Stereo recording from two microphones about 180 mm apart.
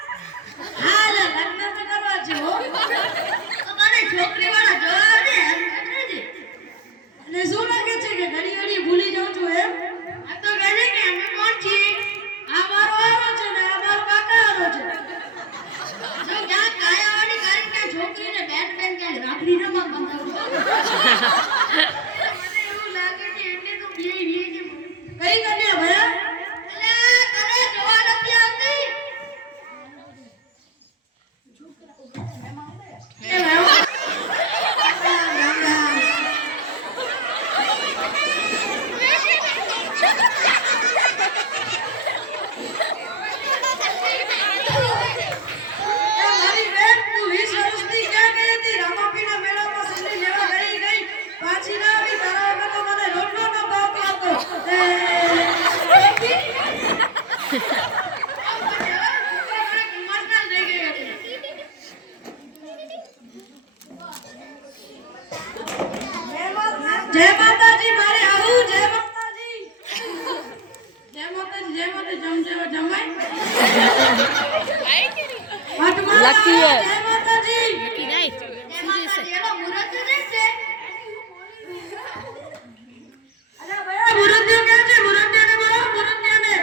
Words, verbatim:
હા લગ્ન તો કરવા છે હો તો મને છોકરી વાળા જોવા દે અને શું લાગે છે કે ઘડી ઘડી ભૂલી જાઉં છું એમ આ તો કહે છે કે અમે કોણ છીએ આ મારો આરો છે ને આ મારો કાકા આરો છે જો ક્યાં કાયાવાડી કરીને ક્યાં છોકરીને બેટ બેન ક્યાં રાખડી ન માં બંધાવું મને એવું લાગે કે એટલે તો બે બે કે કઈ કન્યા ભયા એટલે તને જોવા નથી આવતી એ ભાઈ જય માતાજી મારે આવું જય માતાજી જય માતાજી જય માતાજી જમ જમ જમાય લકી હે જય માતાજી લકી નાઈસ જય માતાજી એનો મુરત ને છે અરે ભયા મુરત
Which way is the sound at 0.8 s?
90° left.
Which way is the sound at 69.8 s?
50° left (ahead or behind).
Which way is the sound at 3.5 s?
80° left.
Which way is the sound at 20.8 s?
50° left (ahead or behind).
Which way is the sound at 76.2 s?
25° left (ahead or behind).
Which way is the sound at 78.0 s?
90° left.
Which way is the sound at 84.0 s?
85° left.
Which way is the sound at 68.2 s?
45° left (ahead or behind).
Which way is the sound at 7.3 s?
90° left.